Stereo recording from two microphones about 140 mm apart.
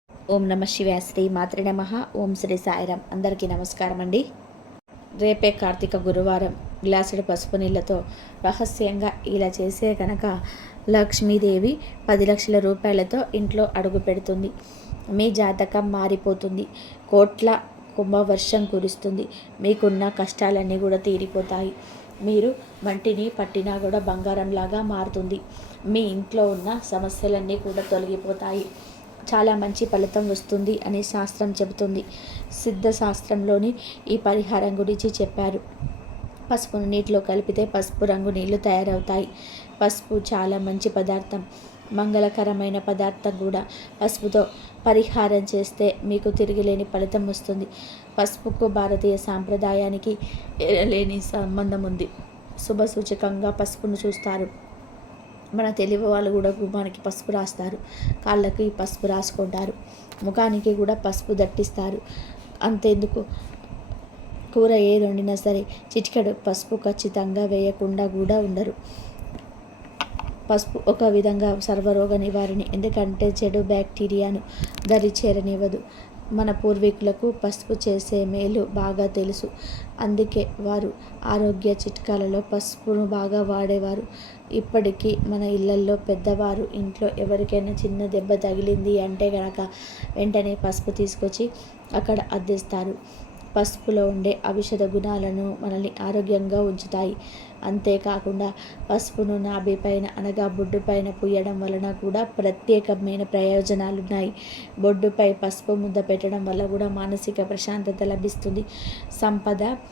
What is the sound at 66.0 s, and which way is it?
A woman's voice, 25° left (ahead or behind).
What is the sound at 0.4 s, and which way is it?
A woman's voice, 35° left (ahead or behind).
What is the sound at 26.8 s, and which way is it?
Speech, 35° left (ahead or behind).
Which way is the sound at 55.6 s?
30° left (ahead or behind).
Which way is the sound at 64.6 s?
25° left (ahead or behind).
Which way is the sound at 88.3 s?
25° left (ahead or behind).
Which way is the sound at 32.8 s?
30° left (ahead or behind).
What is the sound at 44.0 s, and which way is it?
A woman's voice, 30° left (ahead or behind).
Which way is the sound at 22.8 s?
30° left (ahead or behind).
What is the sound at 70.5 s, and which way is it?
A woman's voice, 25° left (ahead or behind).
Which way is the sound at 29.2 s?
30° left (ahead or behind).